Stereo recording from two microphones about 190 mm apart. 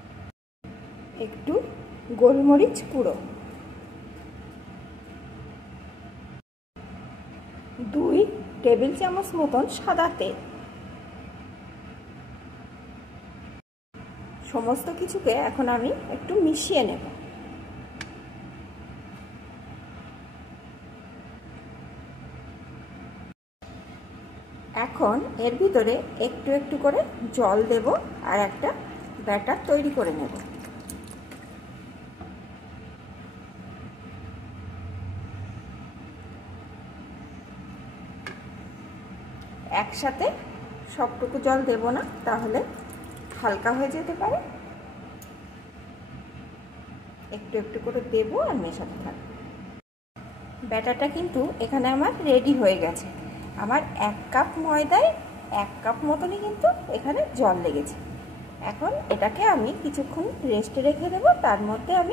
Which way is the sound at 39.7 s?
15° left (ahead or behind).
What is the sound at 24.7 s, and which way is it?
A woman's voice, 20° left (ahead or behind).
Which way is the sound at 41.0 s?
5° left (ahead or behind).